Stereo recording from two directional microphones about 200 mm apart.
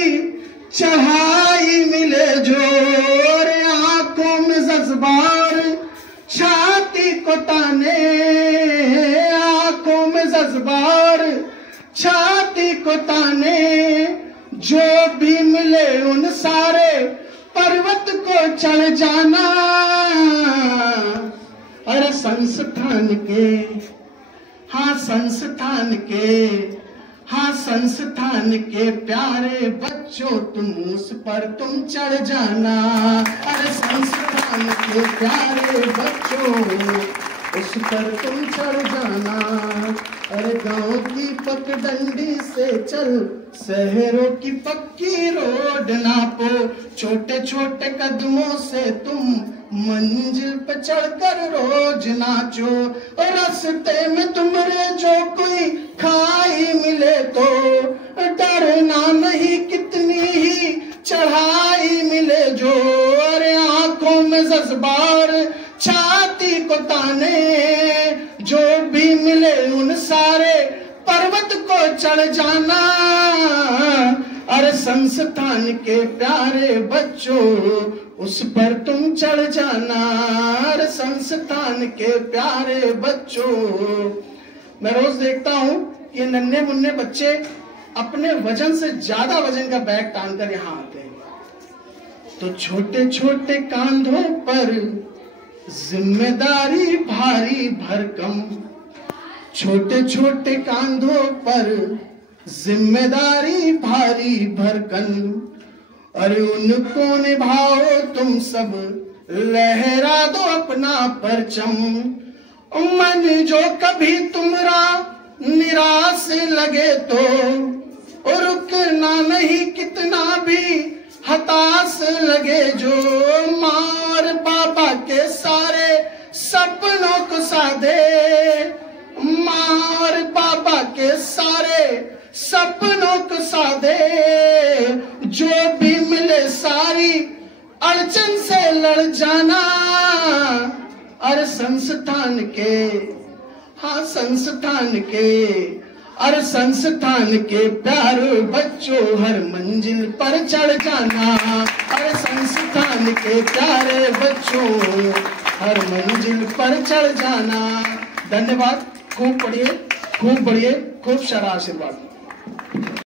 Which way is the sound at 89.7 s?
35° right (ahead or behind).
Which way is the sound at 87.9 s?
35° right (ahead or behind).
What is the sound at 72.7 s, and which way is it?
Speech, 35° right (ahead or behind).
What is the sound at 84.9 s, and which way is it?
Speech, 35° right (ahead or behind).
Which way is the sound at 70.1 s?
35° right (ahead or behind).